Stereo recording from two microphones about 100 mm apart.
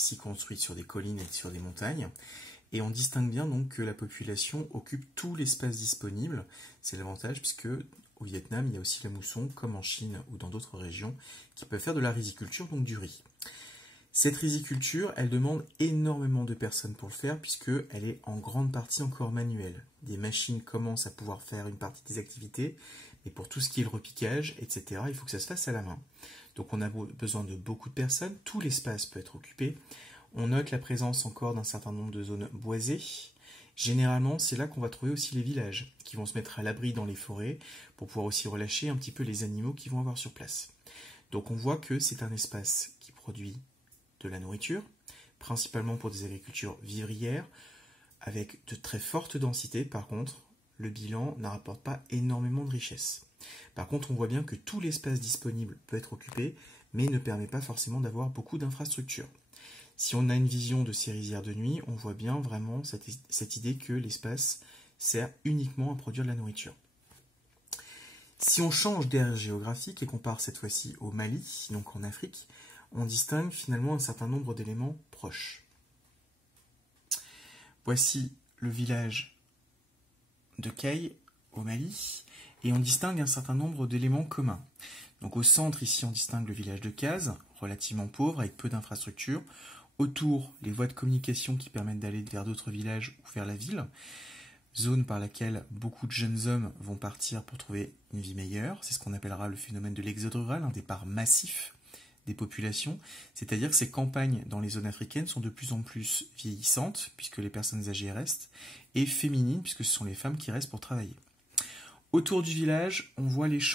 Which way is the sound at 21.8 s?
15° left (ahead or behind).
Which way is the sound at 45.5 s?
Centre (ahead or behind).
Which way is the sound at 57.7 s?
5° left (ahead or behind).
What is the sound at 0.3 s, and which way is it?
Speech, 35° left (ahead or behind).